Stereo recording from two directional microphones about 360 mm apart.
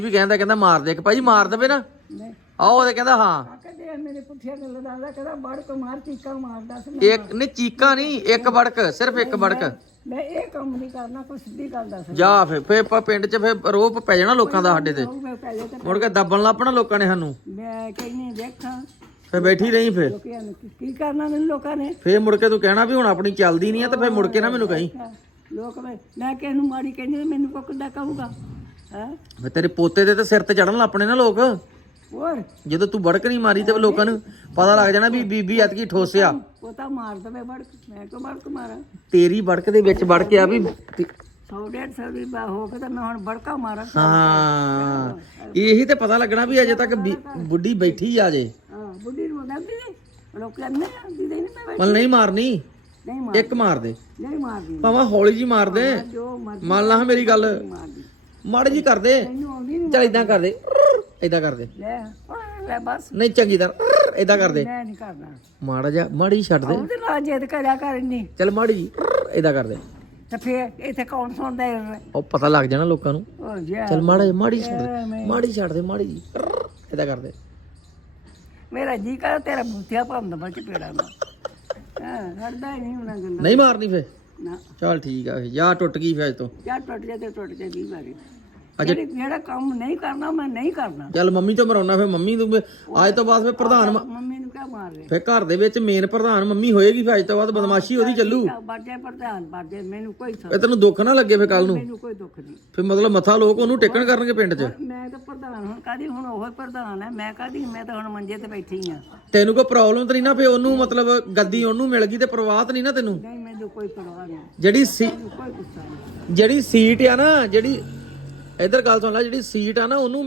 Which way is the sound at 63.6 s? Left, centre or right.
Centre.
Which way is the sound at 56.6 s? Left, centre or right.
Centre.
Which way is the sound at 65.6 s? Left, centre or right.
Centre.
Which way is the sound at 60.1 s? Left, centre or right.
Right.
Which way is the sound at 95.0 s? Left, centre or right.
Centre.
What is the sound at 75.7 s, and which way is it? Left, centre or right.
Speech, centre.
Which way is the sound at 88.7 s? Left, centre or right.
Centre.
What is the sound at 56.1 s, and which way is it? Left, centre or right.
Speech, centre.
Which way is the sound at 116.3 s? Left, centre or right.
Centre.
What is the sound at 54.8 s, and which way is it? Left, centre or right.
A man's voice, centre.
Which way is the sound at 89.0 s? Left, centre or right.
Centre.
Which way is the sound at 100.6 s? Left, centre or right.
Centre.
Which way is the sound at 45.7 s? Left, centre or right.
Centre.